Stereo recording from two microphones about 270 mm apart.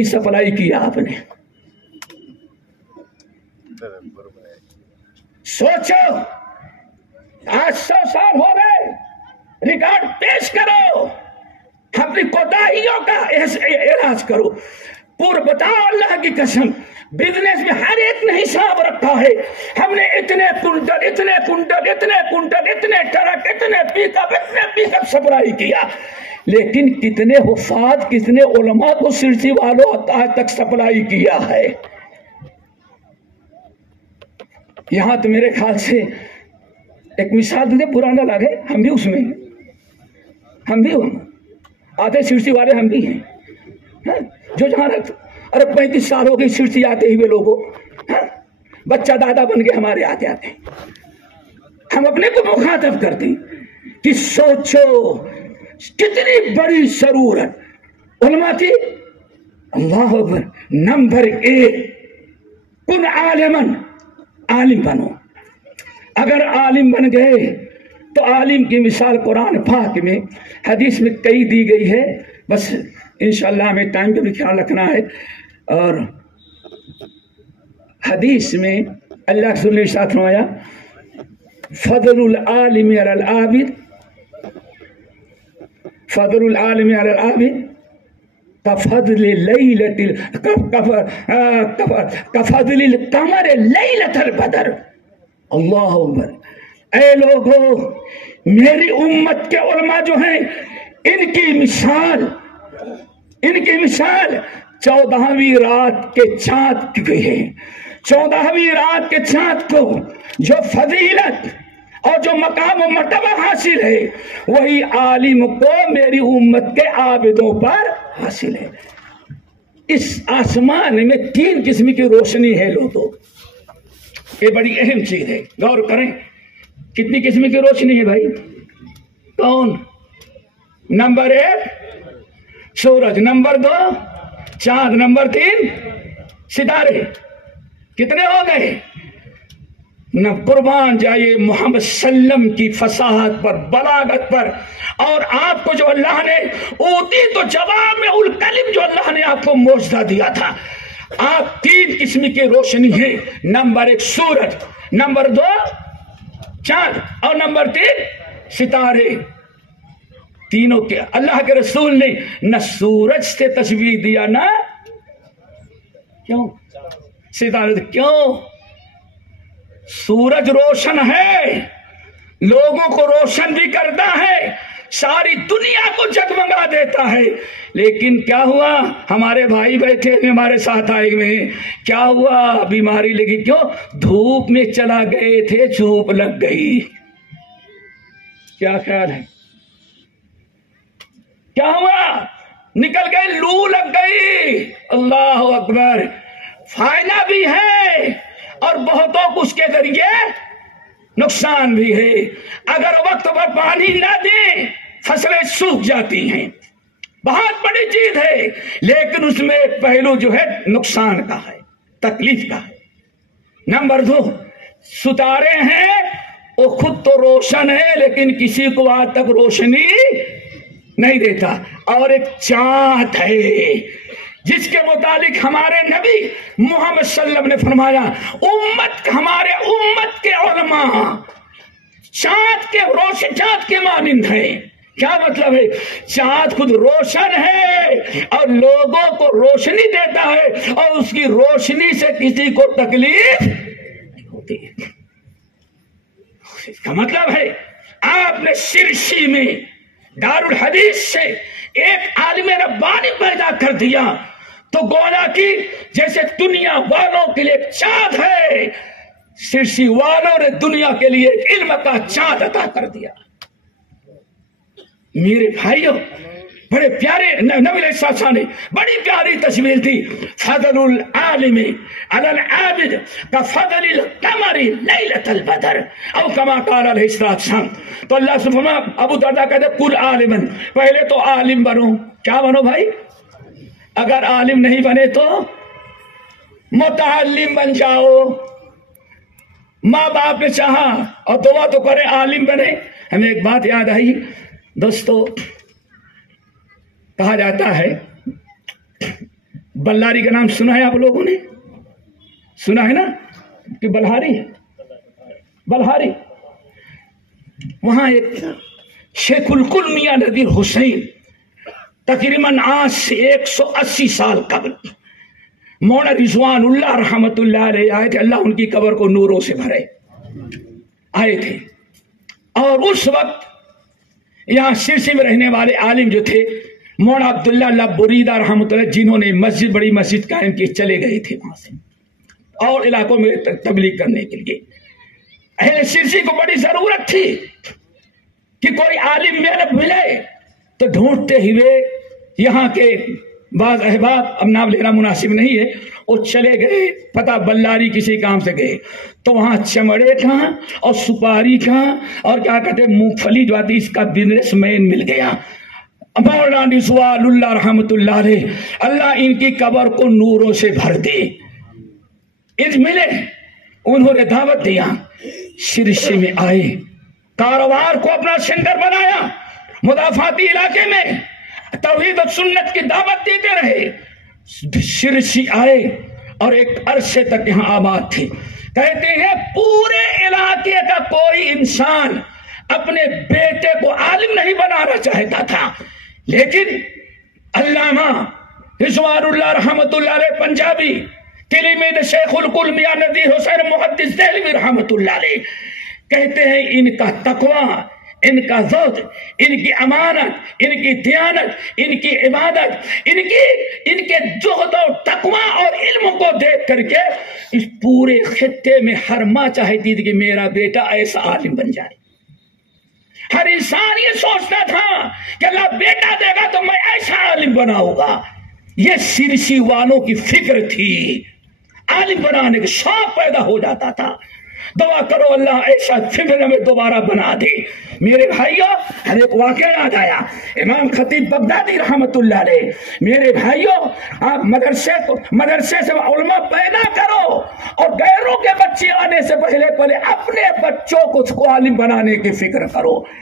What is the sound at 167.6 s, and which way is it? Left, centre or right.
A man's voice, left.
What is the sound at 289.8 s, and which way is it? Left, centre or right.
A man's voice, left.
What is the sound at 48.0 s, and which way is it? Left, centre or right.
Dog, left.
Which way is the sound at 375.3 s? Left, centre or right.
Left.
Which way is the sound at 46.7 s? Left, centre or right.
Left.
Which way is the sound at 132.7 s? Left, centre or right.
Left.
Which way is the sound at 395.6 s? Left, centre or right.
Centre.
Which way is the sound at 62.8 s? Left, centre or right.
Left.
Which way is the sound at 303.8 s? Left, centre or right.
Left.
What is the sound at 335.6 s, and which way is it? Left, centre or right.
A man's voice, left.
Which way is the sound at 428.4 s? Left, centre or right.
Left.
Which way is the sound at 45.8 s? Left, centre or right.
Left.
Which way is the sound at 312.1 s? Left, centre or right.
Left.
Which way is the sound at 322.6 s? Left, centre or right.
Left.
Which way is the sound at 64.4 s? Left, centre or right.
Left.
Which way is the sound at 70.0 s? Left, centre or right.
Left.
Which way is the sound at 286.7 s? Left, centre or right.
Left.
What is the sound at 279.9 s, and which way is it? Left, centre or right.
A man's voice, left.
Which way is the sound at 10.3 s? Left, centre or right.
Left.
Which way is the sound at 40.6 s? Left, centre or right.
Left.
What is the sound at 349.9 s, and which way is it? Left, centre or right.
A man's voice, left.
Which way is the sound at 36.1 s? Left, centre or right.
Left.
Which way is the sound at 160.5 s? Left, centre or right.
Left.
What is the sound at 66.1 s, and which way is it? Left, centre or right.
A man's voice, left.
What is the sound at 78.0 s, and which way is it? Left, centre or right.
Speech, left.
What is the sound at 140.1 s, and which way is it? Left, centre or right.
A man's voice, left.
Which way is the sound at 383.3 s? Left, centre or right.
Left.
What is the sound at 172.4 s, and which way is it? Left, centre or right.
A man's voice, left.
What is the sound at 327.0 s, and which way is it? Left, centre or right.
A man's voice, left.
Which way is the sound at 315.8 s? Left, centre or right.
Left.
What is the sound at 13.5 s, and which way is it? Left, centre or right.
A man's voice, centre.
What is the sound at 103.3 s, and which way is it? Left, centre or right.
A man's voice, left.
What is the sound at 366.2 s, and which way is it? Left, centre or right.
A man's voice, left.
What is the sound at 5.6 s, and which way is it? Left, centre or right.
A man's voice, left.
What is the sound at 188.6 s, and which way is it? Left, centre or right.
A man's voice, left.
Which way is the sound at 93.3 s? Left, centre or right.
Left.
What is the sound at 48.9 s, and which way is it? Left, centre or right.
A man's voice, left.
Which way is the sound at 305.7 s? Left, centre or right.
Left.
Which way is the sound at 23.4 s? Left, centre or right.
Left.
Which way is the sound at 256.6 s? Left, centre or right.
Left.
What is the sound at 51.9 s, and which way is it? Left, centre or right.
A man's voice, left.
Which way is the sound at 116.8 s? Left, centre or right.
Left.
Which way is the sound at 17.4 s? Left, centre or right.
Left.